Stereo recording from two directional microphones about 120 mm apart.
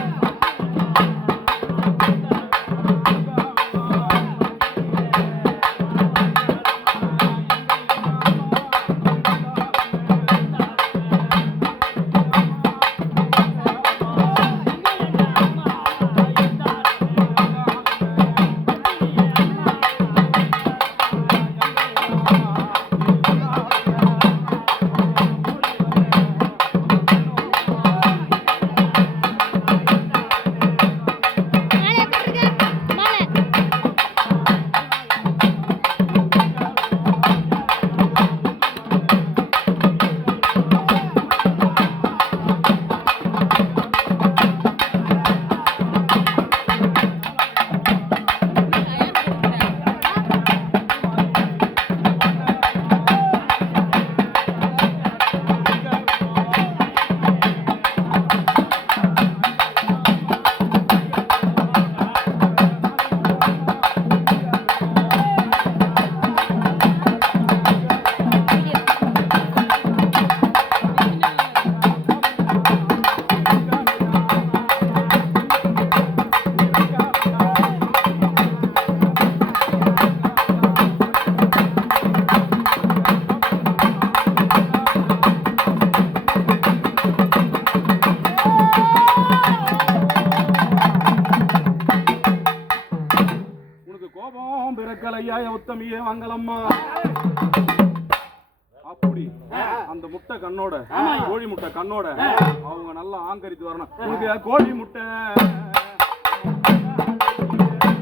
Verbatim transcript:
உத்தமியே வாங்கலம்மா அப்படி அந்த முட்டை கண்ணோட கோழி முட்டை கண்ணோட அவங்க நல்லா ஆங்கரித்து வரணும் கோழி முட்டை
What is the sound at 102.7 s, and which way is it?
Speech, 20° right (ahead or behind).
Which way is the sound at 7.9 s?
45° left (ahead or behind).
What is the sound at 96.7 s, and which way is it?
Music, 35° left (ahead or behind).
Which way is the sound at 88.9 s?
30° left (ahead or behind).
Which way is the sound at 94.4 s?
30° right (ahead or behind).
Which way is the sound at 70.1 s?
35° left (ahead or behind).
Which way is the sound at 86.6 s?
35° left (ahead or behind).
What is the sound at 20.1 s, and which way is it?
Tabla, 30° left (ahead or behind).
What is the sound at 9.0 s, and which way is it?
Music, 30° left (ahead or behind).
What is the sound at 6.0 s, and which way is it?
Music, 40° left (ahead or behind).